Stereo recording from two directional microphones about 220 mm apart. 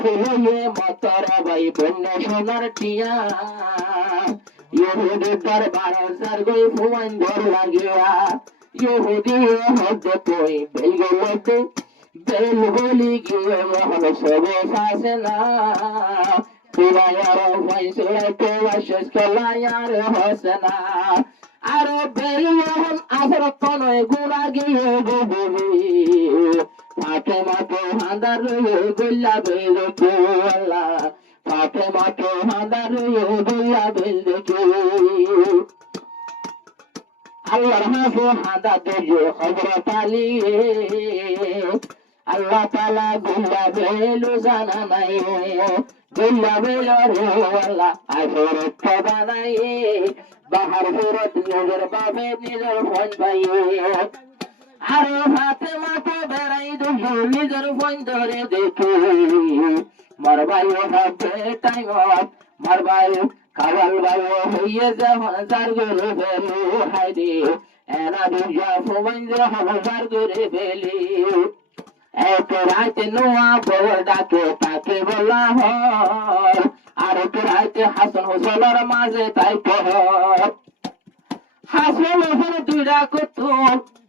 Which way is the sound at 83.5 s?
30° right (ahead or behind).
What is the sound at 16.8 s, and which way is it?
Music, 35° right (ahead or behind).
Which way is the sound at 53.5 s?
30° right (ahead or behind).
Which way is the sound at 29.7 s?
35° right (ahead or behind).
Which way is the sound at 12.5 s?
40° right (ahead or behind).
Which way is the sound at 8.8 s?
40° right (ahead or behind).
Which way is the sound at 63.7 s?
35° right (ahead or behind).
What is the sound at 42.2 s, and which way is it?
Speech, 35° right (ahead or behind).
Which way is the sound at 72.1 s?
35° right (ahead or behind).